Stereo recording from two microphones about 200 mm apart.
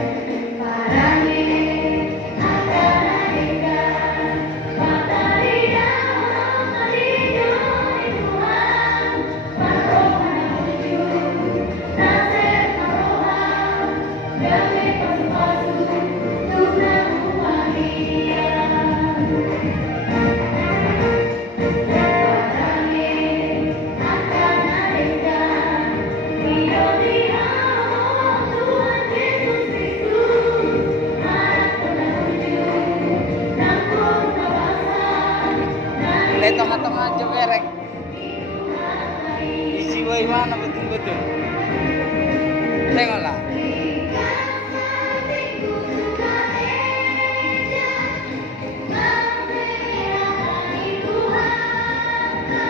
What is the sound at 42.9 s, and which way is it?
Speech, 5° right (ahead or behind).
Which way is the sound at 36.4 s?
20° right (ahead or behind).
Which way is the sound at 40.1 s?
15° right (ahead or behind).